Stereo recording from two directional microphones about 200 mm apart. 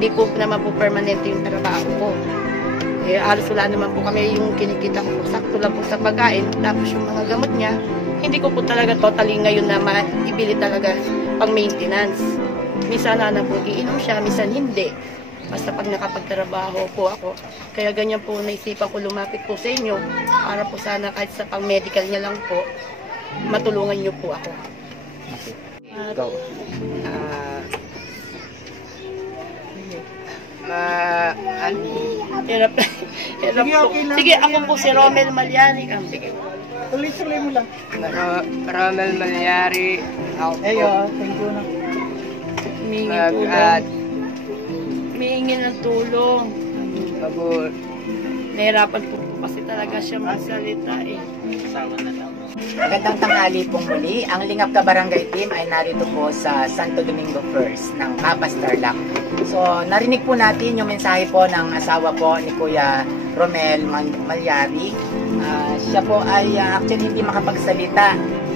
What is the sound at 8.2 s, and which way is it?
Speech, centre (ahead or behind).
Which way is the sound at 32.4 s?
40° right (ahead or behind).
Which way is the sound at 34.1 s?
40° right (ahead or behind).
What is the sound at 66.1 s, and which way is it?
A woman's voice, 15° right (ahead or behind).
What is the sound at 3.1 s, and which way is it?
Speech, 5° left (ahead or behind).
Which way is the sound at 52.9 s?
10° right (ahead or behind).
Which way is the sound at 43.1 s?
5° left (ahead or behind).